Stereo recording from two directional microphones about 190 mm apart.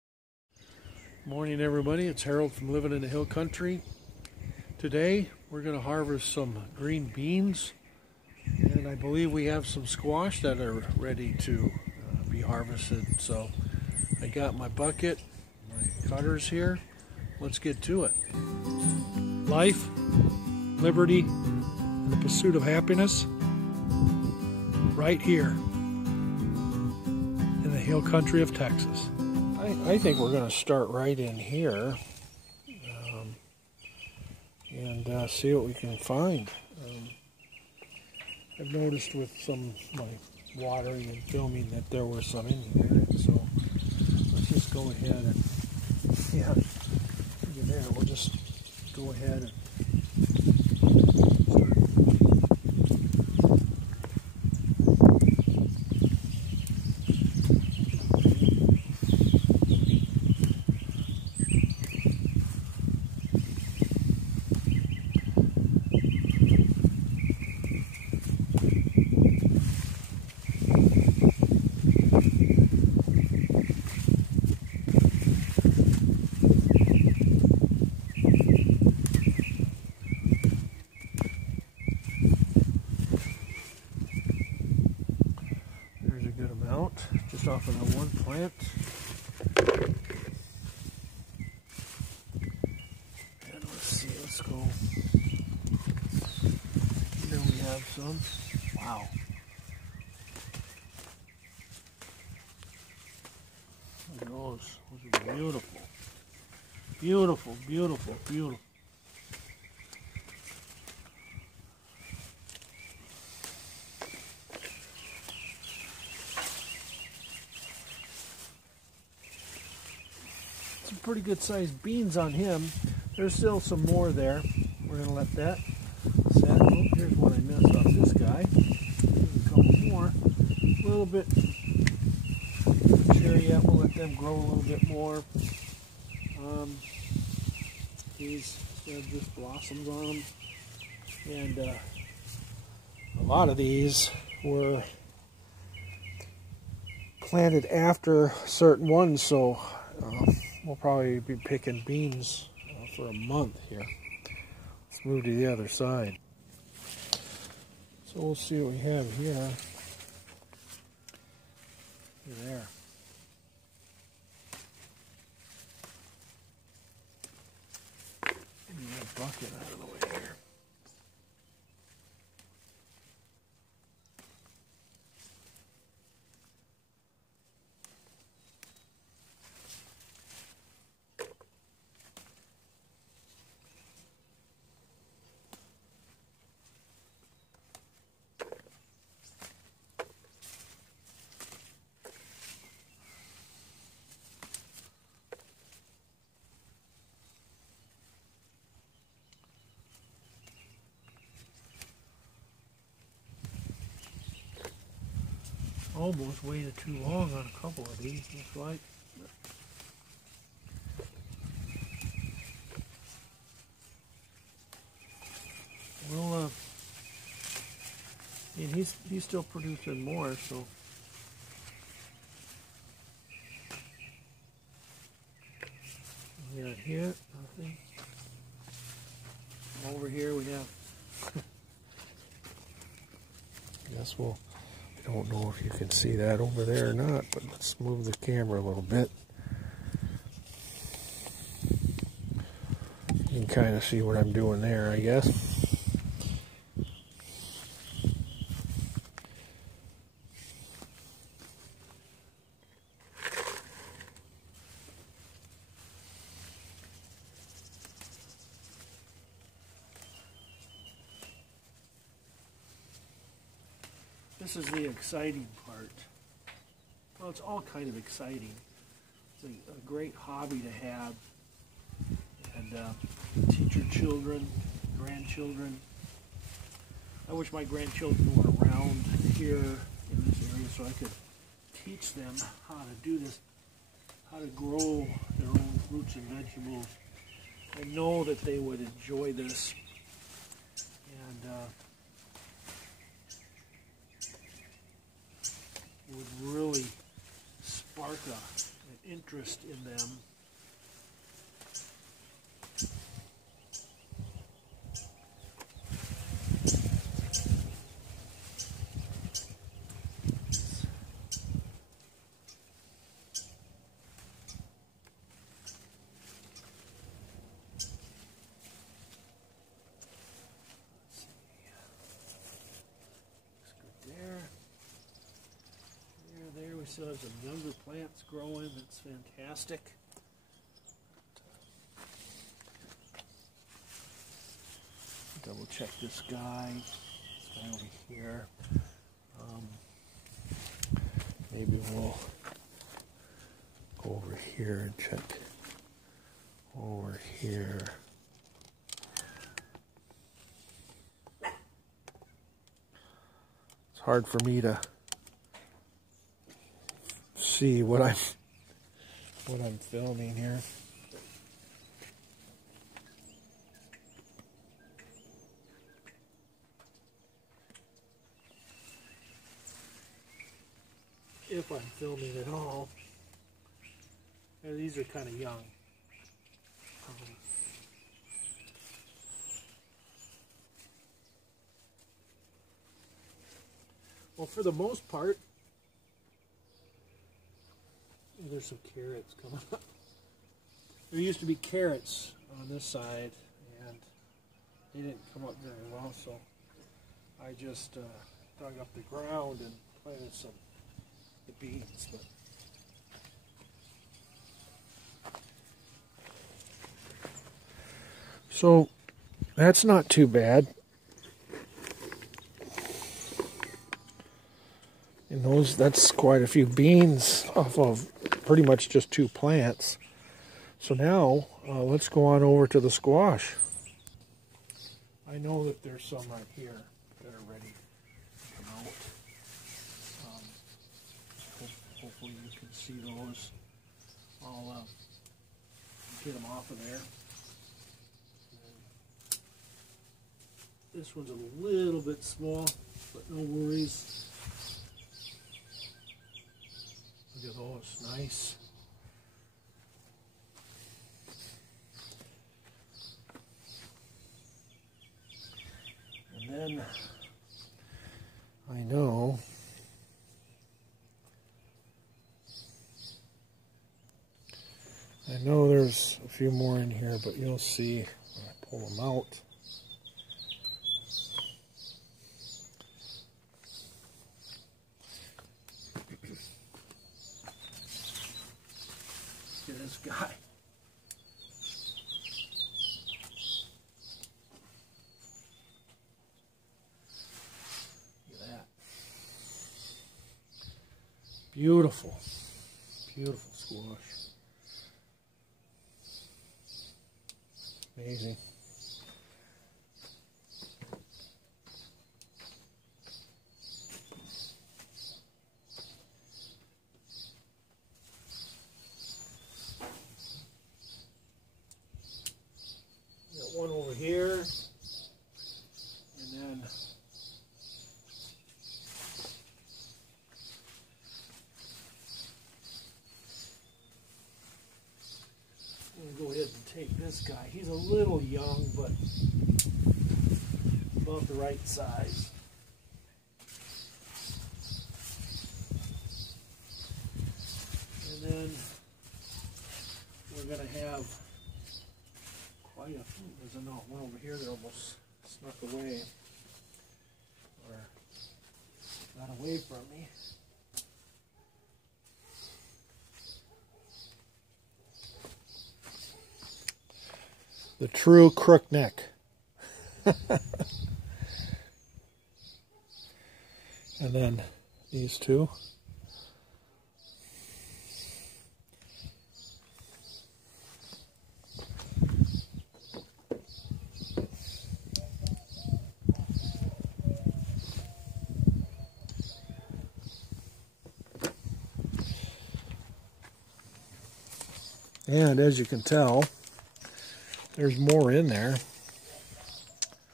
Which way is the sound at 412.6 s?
Centre (ahead or behind).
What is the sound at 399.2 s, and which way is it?
Speech, 15° right (ahead or behind).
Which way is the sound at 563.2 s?
40° right (ahead or behind).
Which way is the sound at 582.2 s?
30° left (ahead or behind).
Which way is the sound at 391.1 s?
25° left (ahead or behind).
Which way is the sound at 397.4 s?
Centre (ahead or behind).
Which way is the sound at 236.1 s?
10° right (ahead or behind).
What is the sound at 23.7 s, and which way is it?
Music, centre (ahead or behind).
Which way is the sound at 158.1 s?
35° right (ahead or behind).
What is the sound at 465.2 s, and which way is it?
Speech, 10° right (ahead or behind).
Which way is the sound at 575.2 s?
50° left (ahead or behind).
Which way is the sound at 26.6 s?
Centre (ahead or behind).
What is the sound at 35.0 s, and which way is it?
Speech, centre (ahead or behind).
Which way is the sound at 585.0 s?
20° left (ahead or behind).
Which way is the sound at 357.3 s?
10° right (ahead or behind).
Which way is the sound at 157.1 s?
20° right (ahead or behind).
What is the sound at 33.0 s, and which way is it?
Bird, 5° right (ahead or behind).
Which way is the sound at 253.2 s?
10° right (ahead or behind).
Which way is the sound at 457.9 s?
10° right (ahead or behind).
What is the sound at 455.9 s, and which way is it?
Insect, 5° left (ahead or behind).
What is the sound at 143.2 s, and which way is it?
Speech, 25° left (ahead or behind).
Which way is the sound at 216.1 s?
5° right (ahead or behind).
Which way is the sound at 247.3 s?
20° right (ahead or behind).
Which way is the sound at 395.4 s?
20° left (ahead or behind).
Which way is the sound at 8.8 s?
Centre (ahead or behind).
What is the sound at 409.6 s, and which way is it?
Speech, 5° right (ahead or behind).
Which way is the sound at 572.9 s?
20° left (ahead or behind).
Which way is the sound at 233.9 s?
30° right (ahead or behind).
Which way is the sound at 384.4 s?
20° left (ahead or behind).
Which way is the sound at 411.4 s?
5° left (ahead or behind).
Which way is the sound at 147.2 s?
15° left (ahead or behind).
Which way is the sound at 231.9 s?
25° right (ahead or behind).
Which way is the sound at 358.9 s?
30° right (ahead or behind).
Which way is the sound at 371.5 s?
Centre (ahead or behind).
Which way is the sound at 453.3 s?
5° right (ahead or behind).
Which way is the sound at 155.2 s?
10° left (ahead or behind).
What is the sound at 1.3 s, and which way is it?
Speech, centre (ahead or behind).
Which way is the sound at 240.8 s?
10° right (ahead or behind).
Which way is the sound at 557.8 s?
25° right (ahead or behind).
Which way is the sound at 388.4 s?
25° left (ahead or behind).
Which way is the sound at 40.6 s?
35° left (ahead or behind).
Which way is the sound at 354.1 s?
10° right (ahead or behind).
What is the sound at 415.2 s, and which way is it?
Speech, centre (ahead or behind).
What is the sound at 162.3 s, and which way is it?
Speech, 5° right (ahead or behind).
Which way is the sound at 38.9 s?
50° left (ahead or behind).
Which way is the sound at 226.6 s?
Centre (ahead or behind).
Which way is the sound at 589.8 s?
5° right (ahead or behind).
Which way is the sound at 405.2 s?
25° right (ahead or behind).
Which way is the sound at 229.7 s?
10° right (ahead or behind).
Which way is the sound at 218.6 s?
5° right (ahead or behind).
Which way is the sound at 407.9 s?
10° right (ahead or behind).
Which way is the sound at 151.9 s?
30° left (ahead or behind).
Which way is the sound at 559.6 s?
25° right (ahead or behind).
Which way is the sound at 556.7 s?
50° right (ahead or behind).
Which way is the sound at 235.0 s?
10° right (ahead or behind).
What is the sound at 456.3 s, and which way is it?
Bird, 10° left (ahead or behind).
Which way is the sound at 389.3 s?
25° left (ahead or behind).